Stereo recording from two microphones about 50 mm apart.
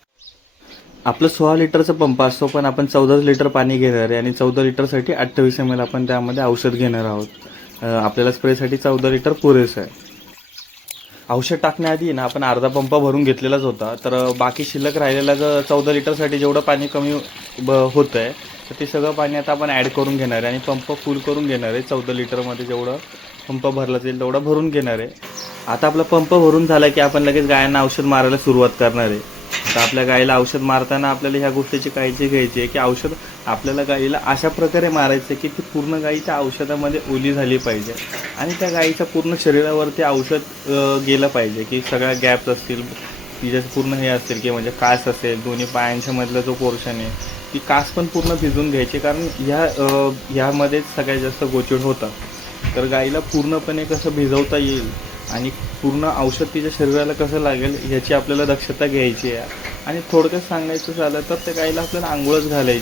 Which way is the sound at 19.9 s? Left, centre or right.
Centre.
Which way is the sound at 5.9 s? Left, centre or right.
Left.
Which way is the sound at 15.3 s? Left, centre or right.
Centre.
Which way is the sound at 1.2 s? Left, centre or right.
Left.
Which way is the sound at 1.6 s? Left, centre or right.
Left.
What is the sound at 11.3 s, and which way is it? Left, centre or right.
Speech, centre.